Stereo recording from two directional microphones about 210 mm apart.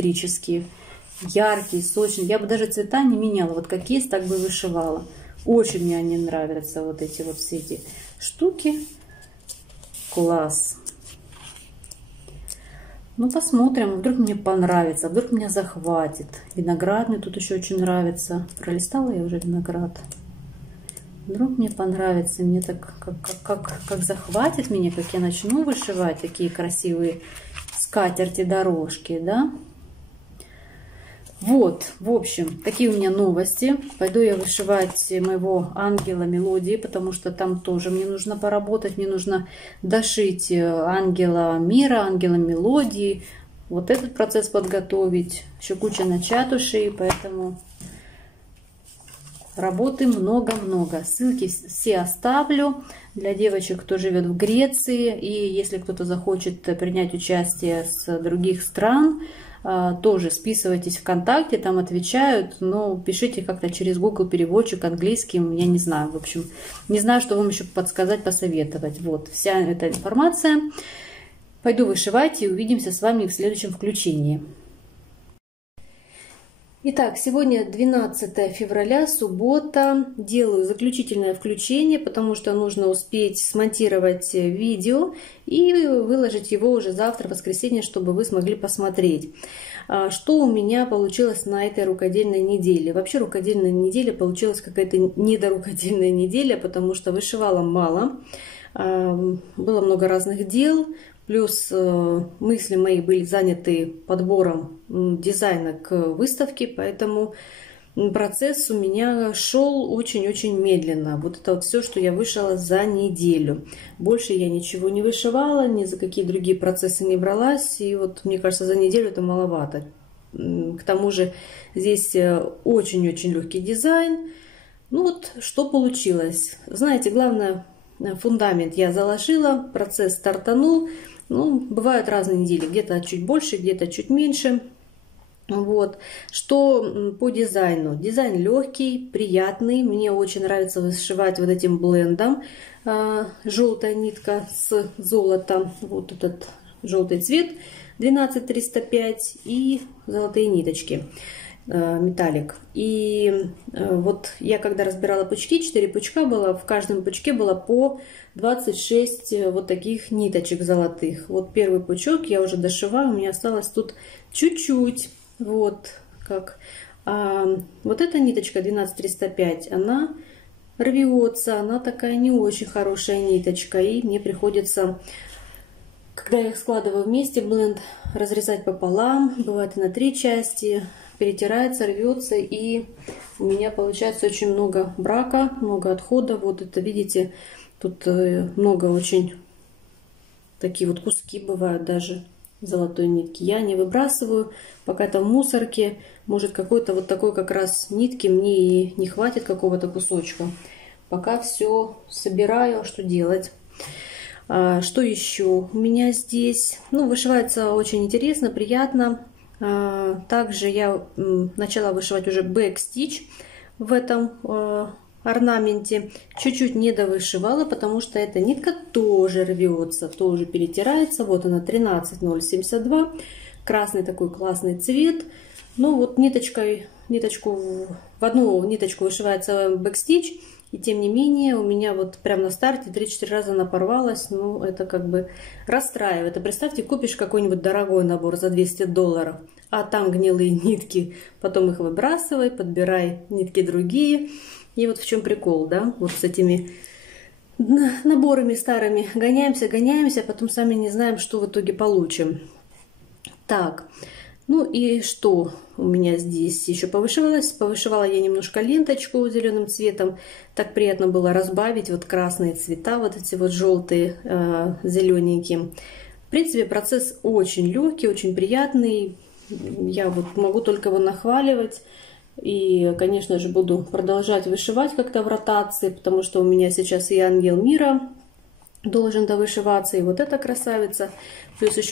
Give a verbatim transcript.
электрические, яркие, сочные. Я бы даже цвета не меняла. Вот как есть, так бы вышивала. Очень мне они нравятся, вот эти вот все эти штуки. Класс. Ну, посмотрим, вдруг мне понравится, вдруг меня захватит. Виноградный тут еще очень нравится. Пролистала я уже виноград. Вдруг мне понравится, мне так как, как, как, как захватит меня, как я начну вышивать такие красивые скатерти, дорожки, да. Вот, в общем, такие у меня новости. Пойду я вышивать моего ангела мелодии, потому что там тоже мне нужно поработать. Мне нужно дошить ангела мира, ангела мелодии. Вот этот процесс подготовить. Еще куча начатушей, поэтому работы много-много. Ссылки все оставлю для девочек, кто живет в Греции. И если кто-то захочет принять участие с других стран, тоже списывайтесь ВКонтакте, там отвечают, но пишите как-то через Google переводчик английским, я не знаю, в общем, не знаю, что вам еще подсказать, посоветовать. Вот, вся эта информация. Пойду вышивать и увидимся с вами в следующем включении. Итак, сегодня двенадцатое февраля, суббота. Делаю заключительное включение, потому что нужно успеть смонтировать видео и выложить его уже завтра, в воскресенье, чтобы вы смогли посмотреть, что у меня получилось на этой рукодельной неделе. Вообще рукодельная неделя получилась какая-то недорукодельная неделя, потому что вышивала мало, было много разных дел. Плюс э, мысли мои были заняты подбором дизайна к выставке, поэтому процесс у меня шел очень-очень медленно. Вот это вот все, что я вышила за неделю. Больше я ничего не вышивала, ни за какие другие процессы не бралась. И вот мне кажется, за неделю это маловато. К тому же здесь очень-очень легкий дизайн. Ну вот, что получилось. Знаете, главное, фундамент я заложила, процесс стартанул. Ну, бывают разные недели, где-то чуть больше, где-то чуть меньше. Вот. Что по дизайну? Дизайн легкий, приятный. Мне очень нравится вышивать вот этим блендом. Желтая нитка с золотом. Вот этот желтый цвет двенадцать триста пять и золотые ниточки. Металлик. И вот я когда разбирала пучки, четыре пучка было, в каждом пучке было по двадцать шесть вот таких ниточек золотых. Вот первый пучок я уже дошиваю, у меня осталось тут чуть-чуть. Вот как. А вот эта ниточка двенадцать триста пять, она рвется, она такая не очень хорошая ниточка, и мне приходится, когда я их складываю вместе, бленд разрезать пополам, бывает и на три части. Перетирается, рвется, и у меня получается очень много брака, много отхода. Вот это, видите, тут много очень такие вот куски бывают даже золотой нитки. Я не выбрасываю, пока это в мусорке. Может, какой-то вот такой как раз нитки мне и не хватит, какого-то кусочка. Пока все собираю, что делать. Что еще у меня здесь? Ну, вышивается очень интересно, приятно. Также я начала вышивать уже бэк-стич в этом орнаменте. Чуть-чуть не довышивала, потому что эта нитка тоже рвется, тоже перетирается. Вот она, тринадцать ноль семьдесят два. Красный такой классный цвет. Ну вот ниточкой, ниточку, в одну ниточку вышивается бэк-стич. И тем не менее у меня вот прямо на старте три-четыре раза она порвалась. Ну, это как бы расстраивает. А представьте, купишь какой-нибудь дорогой набор за двести долларов, а там гнилые нитки. Потом их выбрасывай, подбирай нитки другие. И вот в чем прикол, да? Вот с этими наборами старыми гоняемся, гоняемся, а потом сами не знаем, что в итоге получим. Так, ну и что у меня здесь еще повышивалось? Повышивала я немножко ленточку зеленым цветом. Так приятно было разбавить вот красные цвета, вот эти вот желтые, э, зелененькие. В принципе, процесс очень легкий, очень приятный. Я вот могу только его нахваливать. И, конечно же, буду продолжать вышивать как-то в ротации, потому что у меня сейчас и ангел мира должен довышиваться, и вот эта красавица. Плюс еще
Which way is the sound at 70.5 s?
5° right (ahead or behind).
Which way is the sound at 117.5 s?
40° left (ahead or behind).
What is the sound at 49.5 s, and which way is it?
Speech, 5° right (ahead or behind).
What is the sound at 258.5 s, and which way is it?
Speech, 45° left (ahead or behind).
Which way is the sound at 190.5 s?
35° left (ahead or behind).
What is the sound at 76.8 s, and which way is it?
A woman's voice, 40° left (ahead or behind).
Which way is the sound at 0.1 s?
15° right (ahead or behind).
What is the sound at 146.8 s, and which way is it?
Speech, 35° left (ahead or behind).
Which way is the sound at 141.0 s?
45° left (ahead or behind).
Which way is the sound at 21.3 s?
10° right (ahead or behind).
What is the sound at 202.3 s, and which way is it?
Speech, 45° left (ahead or behind).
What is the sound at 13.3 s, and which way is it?
A woman's voice, 10° right (ahead or behind).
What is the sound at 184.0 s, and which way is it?
Speech, 45° left (ahead or behind).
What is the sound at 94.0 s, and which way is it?
Speech, 40° left (ahead or behind).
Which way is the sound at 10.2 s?
10° right (ahead or behind).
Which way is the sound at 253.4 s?
45° left (ahead or behind).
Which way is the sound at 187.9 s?
35° left (ahead or behind).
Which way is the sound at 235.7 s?
40° left (ahead or behind).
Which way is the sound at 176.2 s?
25° left (ahead or behind).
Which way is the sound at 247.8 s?
40° left (ahead or behind).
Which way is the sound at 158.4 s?
25° left (ahead or behind).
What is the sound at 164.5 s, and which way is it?
Speech, 40° left (ahead or behind).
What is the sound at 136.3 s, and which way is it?
Speech, 45° left (ahead or behind).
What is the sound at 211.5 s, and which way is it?
A woman's voice, 45° left (ahead or behind).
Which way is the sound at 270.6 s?
40° left (ahead or behind).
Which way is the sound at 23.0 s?
10° right (ahead or behind).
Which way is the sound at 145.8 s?
20° left (ahead or behind).